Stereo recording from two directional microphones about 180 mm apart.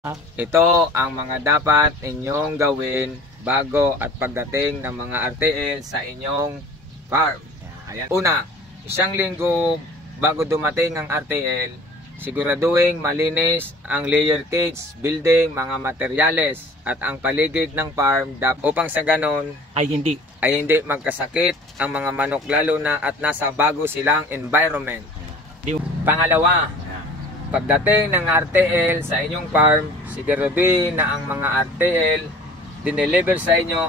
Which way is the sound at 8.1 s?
15° right (ahead or behind).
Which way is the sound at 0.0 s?
15° right (ahead or behind).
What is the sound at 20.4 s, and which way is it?
Speech, 10° right (ahead or behind).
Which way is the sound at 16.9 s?
10° right (ahead or behind).